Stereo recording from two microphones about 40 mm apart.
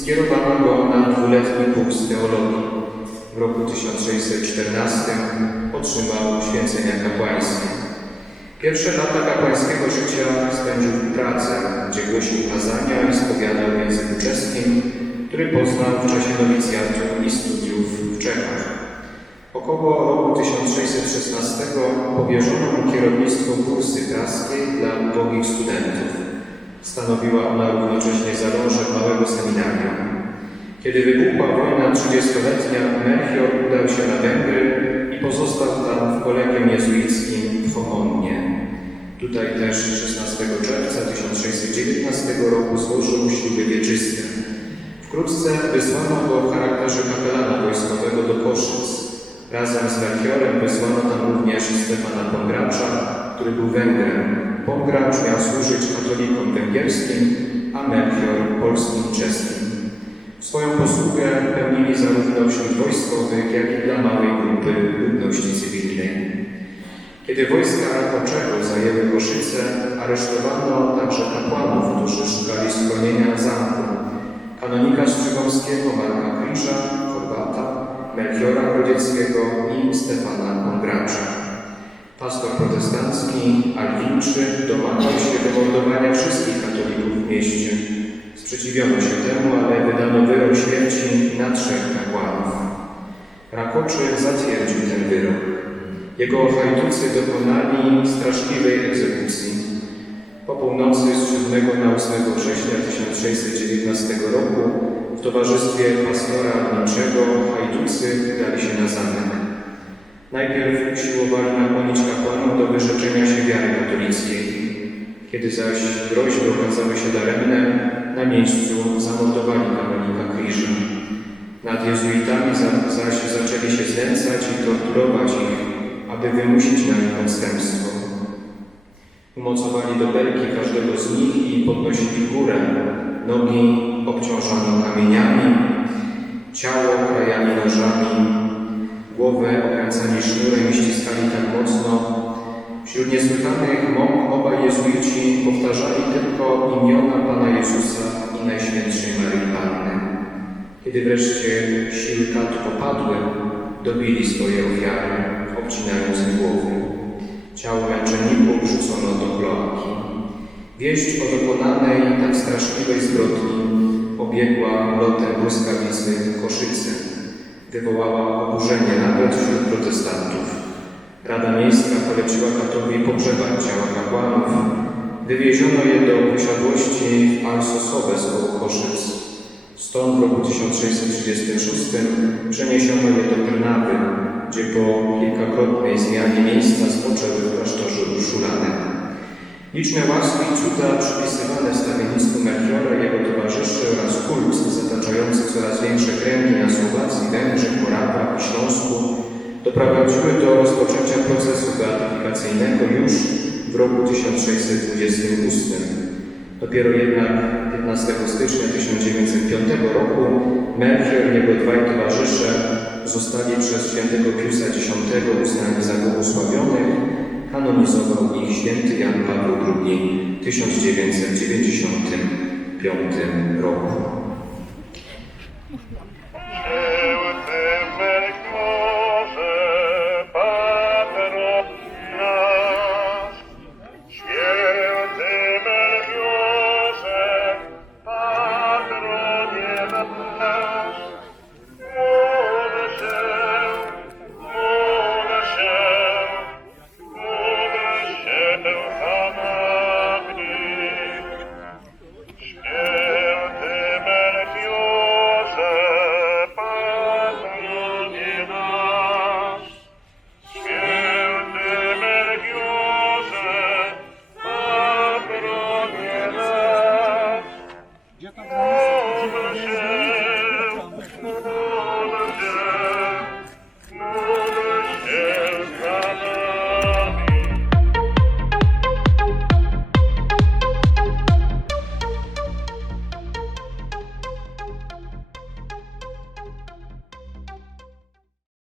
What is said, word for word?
Skierowano go na dwuletni kurs teologii. W roku tysiąc sześćset czternastym otrzymał święcenia kapłańskie. Pierwsze lata kapłańskiego życia spędził w Pradze, gdzie głosił kazania i spowiadał w języku czeskim, który poznał w czasie nowicjatu i studiów w Czechach. Około roku tysiąc sześćset szesnastego powierzono mu kierownictwo kursy praskiej dla ubogich studentów. Stanowiła ona równocześnie zalążek małego seminarium. Kiedy wybuchła wojna trzydziestoletnia, Melchior udał się na Węgry i pozostał tam w kolegium jezuickim w Homonnie. Tutaj też szesnastego czerwca tysiąc sześćset dziewiętnastego roku złożył śluby wieczyste. Wkrótce wysłano go w charakterze kapelana wojskowego do Koszyc. Razem z Melchiorem wysłano tam również Stefana Pongracza, który był Węgrem. Pongracz miał służyć katolikom węgierskim, a Melchior polskim i czeskim. Swoją posługę pełnili zarówno wśród wojskowych, jak i dla małej grupy ludności cywilnej. Kiedy wojska Rakoczego zajęły Koszyce, aresztowano także kapłanów, którzy szukali schronienia w zamku. Kanonika Strzygowskiego, Marka Krzyża, Chorwata, Melchiora Grodzieckiego i Stefana Pongracza. Pastor protestancki Alwinczy domagał się wymordowania wszystkich katolików w mieście. Sprzeciwiono się temu, ale wydano wyrok śmierci na trzech kapłanów. Rakoczy zatwierdził ten wyrok. Jego hajducy dokonali straszliwej egzekucji. Po północy z siódmego na ósmego września tysiąc sześćset dziewiętnastego roku w towarzystwie pastora Alwinczego hajducy udali się na zamek. Najpierw usiłowali nakłonić kapłanów do wyrzeczenia się wiary katolickiej. Kiedy zaś groźby okazały się daremne, na miejscu zamordowali kanonika Krzyża. Nad jezuitami zaś zaczęli się znęcać i torturować ich, aby wymusić na nich odstępstwo. Umocowali do belki każdego z nich i podnosili w górę. Nogi obciążano kamieniami, ciało krajali nożami, głowę okręcali sznurem i ściskali tak mocno. Wśród niesłychanych mąk obaj jezuici powtarzali tylko imiona Pana Jezusa i Najświętszej Maryi Panny. Kiedy wreszcie siły katu popadły, dobili swoje ofiary, obcinając im głowy. Ciało męczenników rzucono do kloaki. Wieść o dokonanej tak straszliwej zbrodni obiegła lotem błyskawicy Koszyce. Wywołała oburzenie nawet wśród protestantów. Rada Miejska poleciła katowi pogrzebać ciała kapłanów. Wywieziono je do posiadłości w Alsosowe z koło Koszyc. Stąd w roku tysiąc sześćset trzydziestym szóstym przeniesiono je do Trnawy, gdzie po kilkakrotnej zmianie miejsca spoczęły w klasztorze Urszulanek. Liczne łaski i cuda przypisywane stawiennictwu Melchiora i jego towarzyszy oraz kult zataczający coraz większe kręgi na Słowacji, Węgrzech, Morawach i Śląsku doprowadziły do rozpoczęcia procesu beatyfikacyjnego już w roku tysiąc sześćset dwudziestym ósmym. Dopiero jednak piętnastego stycznia tysiąc dziewięćset piątego roku Melchior i jego dwaj towarzysze zostali przez świętego Piusa Dziesiątego uznani za błogosławionych. Kanonizował ich święty Jan Paweł drugi w tysiąc dziewięćset dziewięćdziesiątym piątym roku.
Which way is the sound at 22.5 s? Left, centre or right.
Centre.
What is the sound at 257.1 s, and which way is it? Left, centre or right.
Chant, centre.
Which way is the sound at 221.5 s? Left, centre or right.
Centre.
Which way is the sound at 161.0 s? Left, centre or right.
Centre.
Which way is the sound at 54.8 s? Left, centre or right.
Centre.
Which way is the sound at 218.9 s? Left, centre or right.
Centre.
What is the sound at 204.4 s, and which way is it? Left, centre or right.
A man's voice, centre.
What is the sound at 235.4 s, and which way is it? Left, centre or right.
Music, left.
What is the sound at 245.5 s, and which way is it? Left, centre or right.
Music, left.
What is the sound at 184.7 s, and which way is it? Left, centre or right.
Mantra, centre.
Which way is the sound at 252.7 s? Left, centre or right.
Left.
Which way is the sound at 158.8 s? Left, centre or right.
Centre.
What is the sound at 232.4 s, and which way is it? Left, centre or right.
Music, left.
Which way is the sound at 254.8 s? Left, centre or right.
Left.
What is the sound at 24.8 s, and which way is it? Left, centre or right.
A capella, centre.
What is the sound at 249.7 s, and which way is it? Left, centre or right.
Music, centre.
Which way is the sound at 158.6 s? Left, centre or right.
Centre.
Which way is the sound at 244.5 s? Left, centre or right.
Left.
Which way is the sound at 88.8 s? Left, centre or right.
Centre.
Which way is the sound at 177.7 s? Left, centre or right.
Centre.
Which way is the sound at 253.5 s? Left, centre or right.
Left.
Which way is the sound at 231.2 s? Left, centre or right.
Centre.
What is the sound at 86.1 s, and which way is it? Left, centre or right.
Speech, centre.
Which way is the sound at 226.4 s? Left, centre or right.
Left.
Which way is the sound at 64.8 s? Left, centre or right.
Centre.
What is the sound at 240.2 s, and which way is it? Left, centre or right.
Music, left.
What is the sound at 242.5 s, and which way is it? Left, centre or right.
Music, centre.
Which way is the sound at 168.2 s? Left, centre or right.
Centre.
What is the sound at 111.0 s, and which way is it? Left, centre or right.
Mantra, centre.